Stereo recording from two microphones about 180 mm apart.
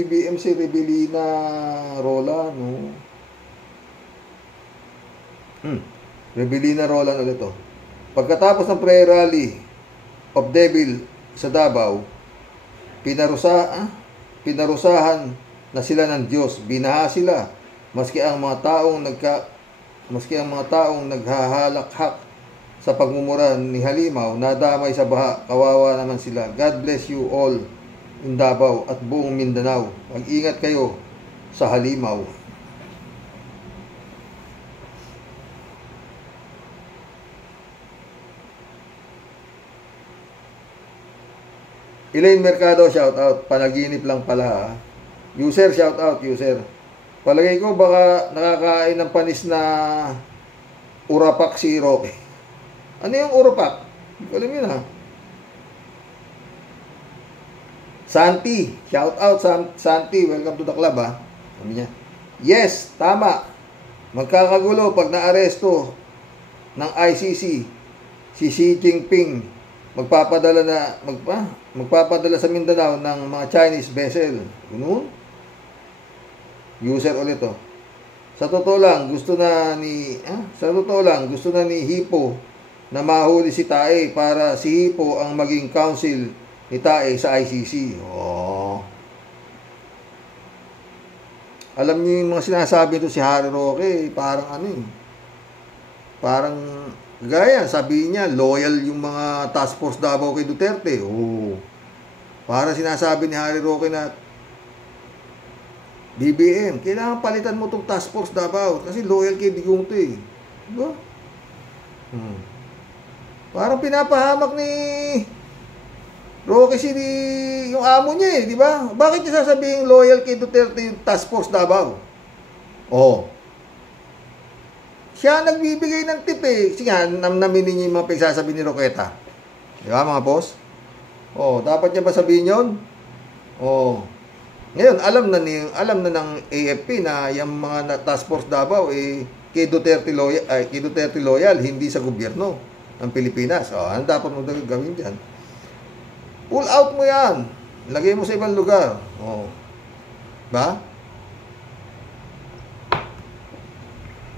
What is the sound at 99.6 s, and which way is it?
Speech, 20° right (ahead or behind).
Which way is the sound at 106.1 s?
Centre (ahead or behind).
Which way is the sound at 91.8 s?
5° left (ahead or behind).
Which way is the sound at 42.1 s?
5° left (ahead or behind).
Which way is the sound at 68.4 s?
5° left (ahead or behind).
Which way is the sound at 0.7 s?
5° left (ahead or behind).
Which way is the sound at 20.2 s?
5° left (ahead or behind).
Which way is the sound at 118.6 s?
15° right (ahead or behind).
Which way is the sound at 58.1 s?
10° left (ahead or behind).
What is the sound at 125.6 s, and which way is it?
Speech, centre (ahead or behind).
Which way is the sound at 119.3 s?
Centre (ahead or behind).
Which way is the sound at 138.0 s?
20° right (ahead or behind).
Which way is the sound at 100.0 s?
Centre (ahead or behind).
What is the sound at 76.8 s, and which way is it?
Speech, 10° left (ahead or behind).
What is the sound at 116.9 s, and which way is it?
Speech, centre (ahead or behind).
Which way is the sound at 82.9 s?
10° left (ahead or behind).